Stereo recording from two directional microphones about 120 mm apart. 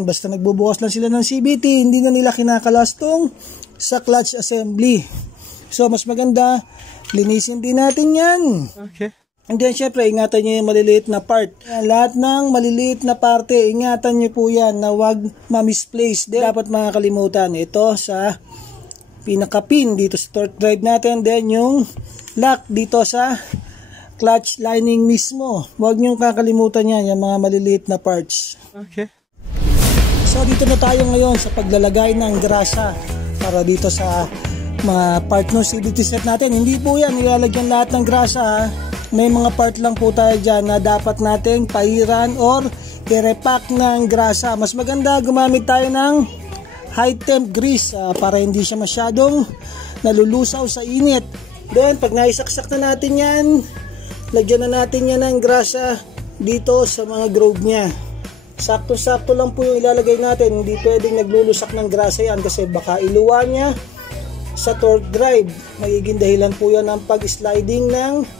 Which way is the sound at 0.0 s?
20° left (ahead or behind).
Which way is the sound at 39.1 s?
35° left (ahead or behind).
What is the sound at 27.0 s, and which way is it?
Speech, 30° left (ahead or behind).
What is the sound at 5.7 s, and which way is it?
Speech, 55° left (ahead or behind).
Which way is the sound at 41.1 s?
20° left (ahead or behind).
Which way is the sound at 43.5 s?
50° left (ahead or behind).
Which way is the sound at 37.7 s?
45° left (ahead or behind).